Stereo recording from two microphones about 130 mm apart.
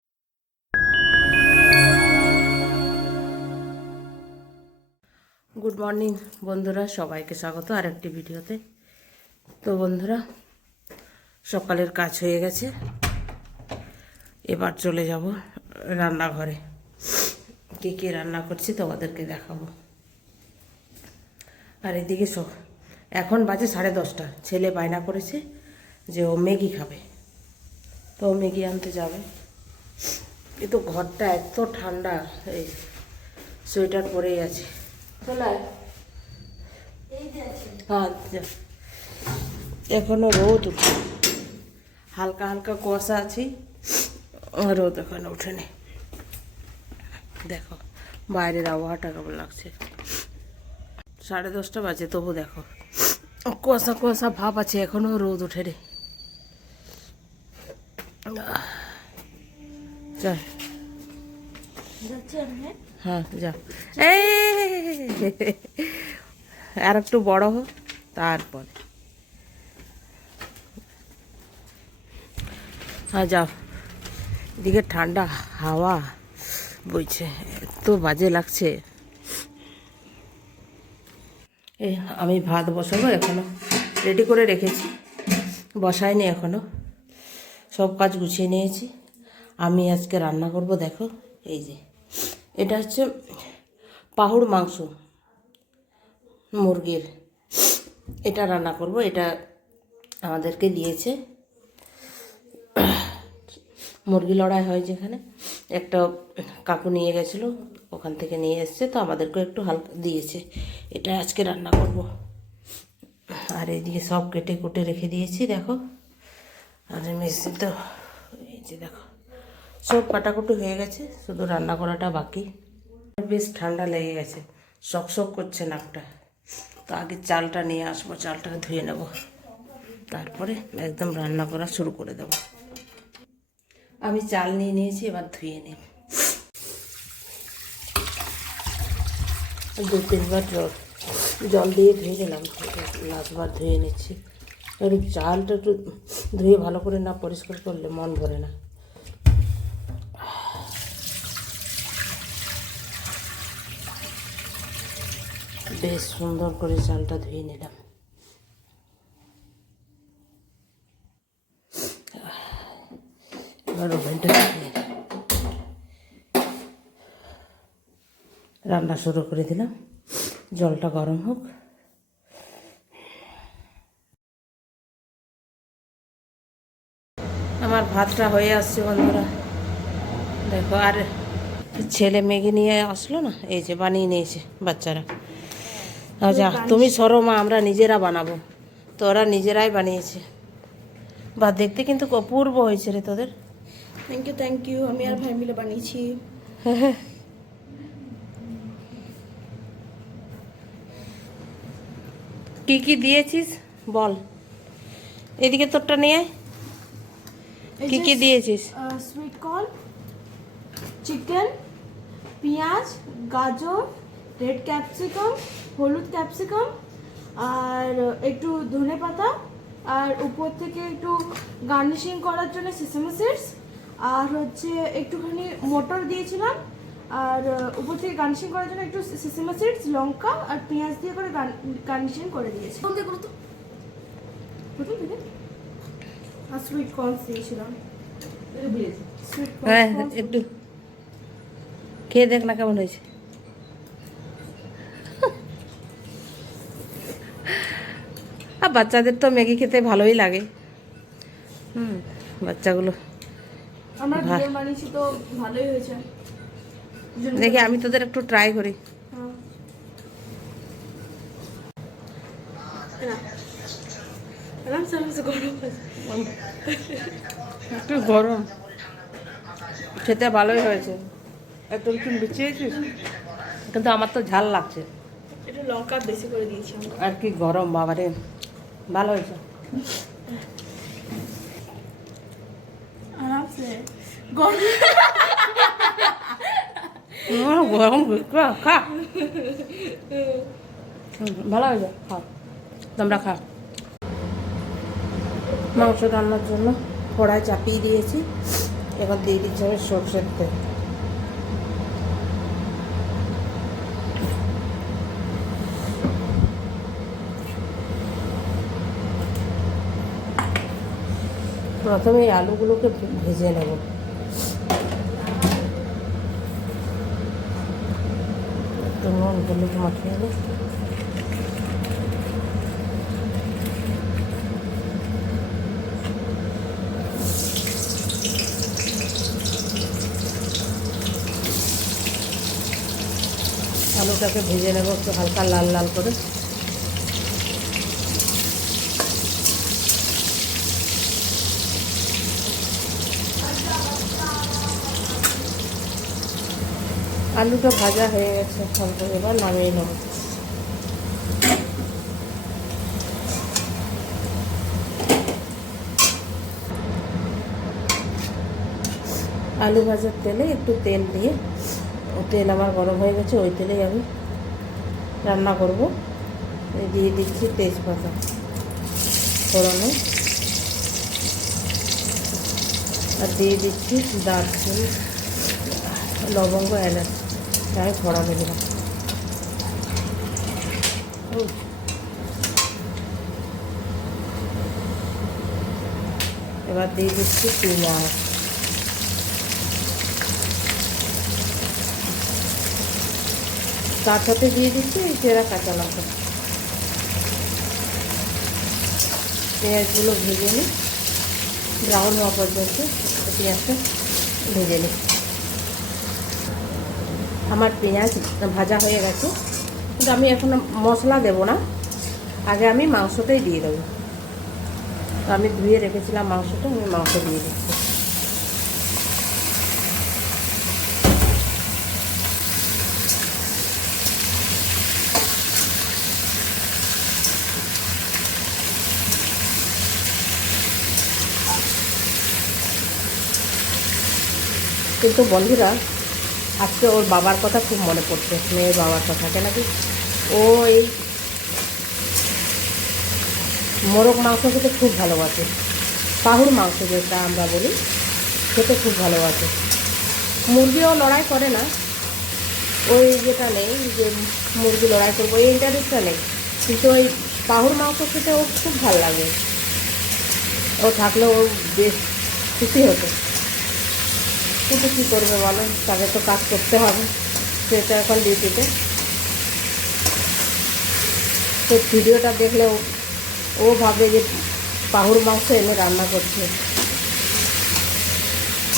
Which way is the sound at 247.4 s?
25° right (ahead or behind).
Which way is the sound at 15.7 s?
15° left (ahead or behind).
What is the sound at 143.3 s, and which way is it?
Speech, 25° left (ahead or behind).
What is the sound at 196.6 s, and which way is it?
A woman's voice, 5° left (ahead or behind).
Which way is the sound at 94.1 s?
10° right (ahead or behind).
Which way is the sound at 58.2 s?
Centre (ahead or behind).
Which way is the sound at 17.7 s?
5° right (ahead or behind).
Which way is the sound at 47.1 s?
10° right (ahead or behind).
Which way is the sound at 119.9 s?
25° right (ahead or behind).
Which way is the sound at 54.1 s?
20° right (ahead or behind).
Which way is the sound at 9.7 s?
5° right (ahead or behind).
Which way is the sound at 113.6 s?
20° right (ahead or behind).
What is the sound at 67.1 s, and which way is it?
Speech, 25° right (ahead or behind).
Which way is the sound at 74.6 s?
20° right (ahead or behind).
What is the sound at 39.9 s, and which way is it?
Speech, 50° right (ahead or behind).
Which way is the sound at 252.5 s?
20° right (ahead or behind).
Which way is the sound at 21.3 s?
10° right (ahead or behind).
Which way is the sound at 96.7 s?
25° right (ahead or behind).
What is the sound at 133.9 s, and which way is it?
Speech, centre (ahead or behind).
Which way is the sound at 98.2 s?
20° right (ahead or behind).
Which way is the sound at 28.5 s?
5° right (ahead or behind).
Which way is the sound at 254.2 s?
25° right (ahead or behind).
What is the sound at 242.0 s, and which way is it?
A woman's voice, 40° right (ahead or behind).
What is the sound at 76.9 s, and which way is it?
Speech, 10° right (ahead or behind).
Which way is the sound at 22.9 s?
10° right (ahead or behind).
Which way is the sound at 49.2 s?
10° right (ahead or behind).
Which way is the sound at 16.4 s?
10° right (ahead or behind).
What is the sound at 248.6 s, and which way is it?
A woman's voice, 20° right (ahead or behind).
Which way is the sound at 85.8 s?
25° right (ahead or behind).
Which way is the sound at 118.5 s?
Centre (ahead or behind).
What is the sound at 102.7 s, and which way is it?
Throat clearing, 10° right (ahead or behind).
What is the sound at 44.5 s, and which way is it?
Speech, 30° right (ahead or behind).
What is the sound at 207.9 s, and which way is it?
A woman's voice, 15° right (ahead or behind).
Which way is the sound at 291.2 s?
Centre (ahead or behind).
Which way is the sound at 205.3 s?
15° right (ahead or behind).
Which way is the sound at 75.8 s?
20° right (ahead or behind).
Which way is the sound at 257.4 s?
25° right (ahead or behind).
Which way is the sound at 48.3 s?
20° right (ahead or behind).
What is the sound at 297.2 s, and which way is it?
A woman's voice, 25° left (ahead or behind).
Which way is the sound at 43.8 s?
35° right (ahead or behind).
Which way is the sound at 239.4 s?
15° right (ahead or behind).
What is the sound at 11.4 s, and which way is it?
Speech, 10° right (ahead or behind).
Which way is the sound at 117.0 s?
5° right (ahead or behind).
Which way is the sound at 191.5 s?
10° left (ahead or behind).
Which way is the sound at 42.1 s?
5° right (ahead or behind).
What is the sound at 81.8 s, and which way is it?
A woman's voice, 10° right (ahead or behind).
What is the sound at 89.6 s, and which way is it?
A woman's voice, 15° right (ahead or behind).